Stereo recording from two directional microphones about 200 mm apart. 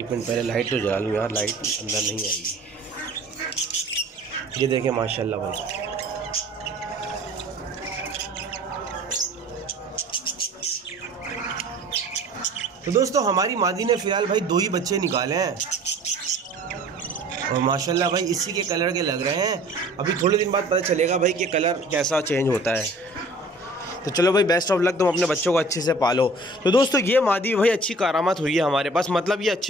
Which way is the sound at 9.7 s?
25° left (ahead or behind).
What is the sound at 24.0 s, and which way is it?
A man's voice, 20° left (ahead or behind).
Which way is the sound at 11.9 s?
35° left (ahead or behind).